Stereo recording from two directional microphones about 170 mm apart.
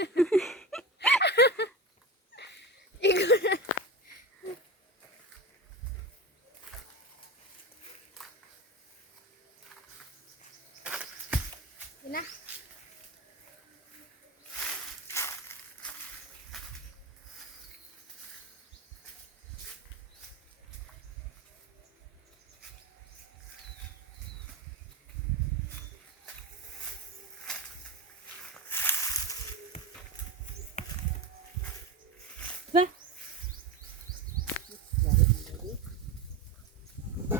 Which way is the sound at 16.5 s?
Centre (ahead or behind).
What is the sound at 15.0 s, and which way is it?
Crushing, 15° left (ahead or behind).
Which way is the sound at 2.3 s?
90° left.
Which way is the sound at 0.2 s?
Centre (ahead or behind).